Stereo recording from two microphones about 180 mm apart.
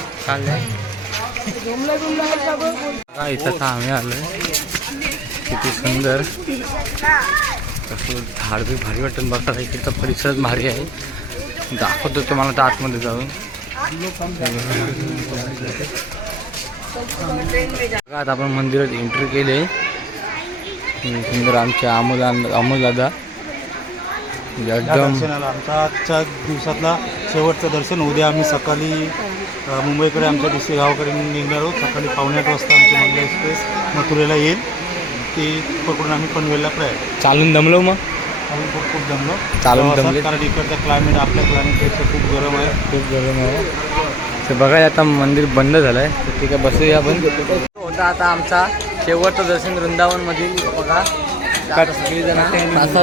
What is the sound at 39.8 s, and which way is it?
Speech, 10° left (ahead or behind).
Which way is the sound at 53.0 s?
40° right (ahead or behind).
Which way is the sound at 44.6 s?
10° left (ahead or behind).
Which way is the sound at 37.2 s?
45° left (ahead or behind).